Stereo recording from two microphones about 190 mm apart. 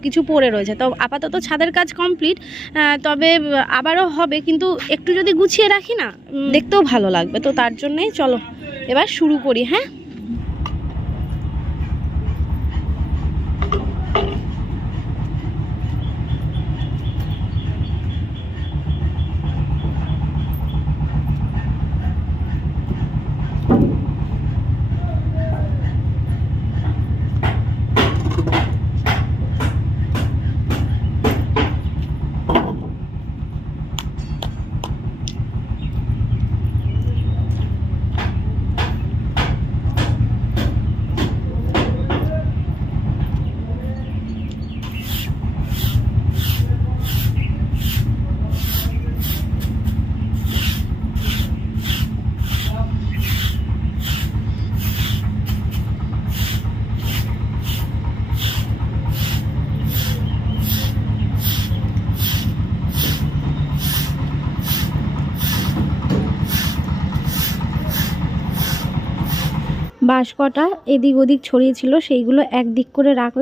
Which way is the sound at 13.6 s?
35° right (ahead or behind).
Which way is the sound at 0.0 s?
Centre (ahead or behind).